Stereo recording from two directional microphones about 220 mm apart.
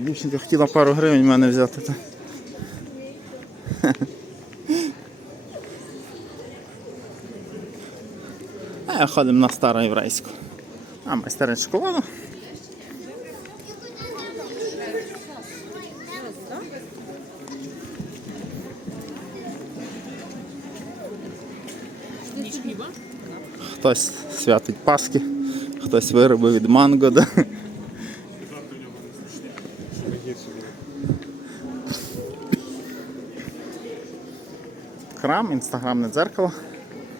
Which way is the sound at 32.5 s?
20° right (ahead or behind).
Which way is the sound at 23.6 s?
20° right (ahead or behind).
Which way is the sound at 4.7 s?
30° right (ahead or behind).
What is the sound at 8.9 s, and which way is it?
A man's voice, 25° right (ahead or behind).